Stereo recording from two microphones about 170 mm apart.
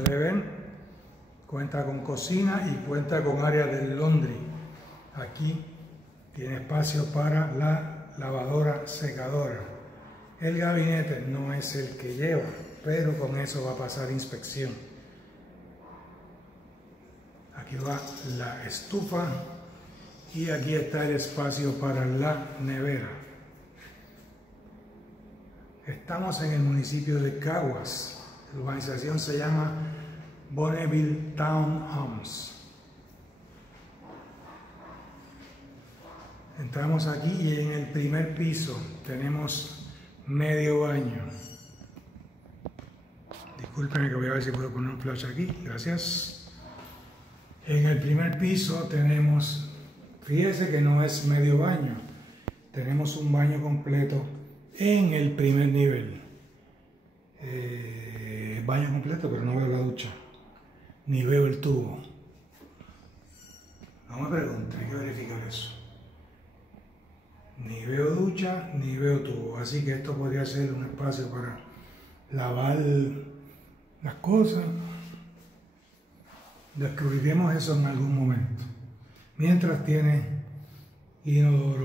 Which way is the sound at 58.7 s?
40° right (ahead or behind).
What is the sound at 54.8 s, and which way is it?
Speech, 35° right (ahead or behind).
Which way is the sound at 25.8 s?
15° left (ahead or behind).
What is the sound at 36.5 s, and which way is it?
A man's voice, 20° left (ahead or behind).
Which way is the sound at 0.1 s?
15° left (ahead or behind).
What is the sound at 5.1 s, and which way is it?
A man's voice, 20° left (ahead or behind).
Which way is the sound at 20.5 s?
15° left (ahead or behind).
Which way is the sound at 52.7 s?
15° right (ahead or behind).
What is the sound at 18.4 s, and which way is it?
A man's voice, 15° left (ahead or behind).